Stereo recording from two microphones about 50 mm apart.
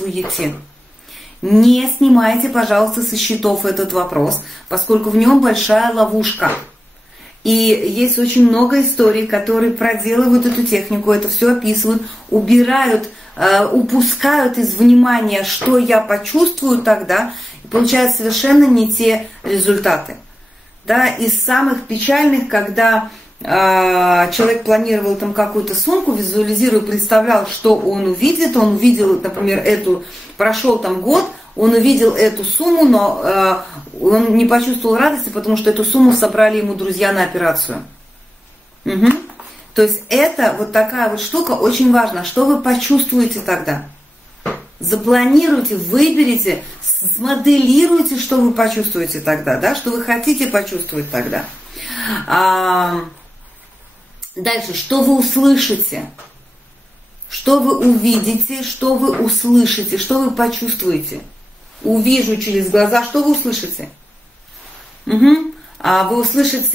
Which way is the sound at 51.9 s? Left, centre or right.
Centre.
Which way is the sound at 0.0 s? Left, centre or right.
Centre.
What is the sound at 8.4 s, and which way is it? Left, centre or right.
Speech, centre.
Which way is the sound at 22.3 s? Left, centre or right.
Centre.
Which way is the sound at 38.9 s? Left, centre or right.
Centre.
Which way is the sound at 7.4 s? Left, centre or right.
Centre.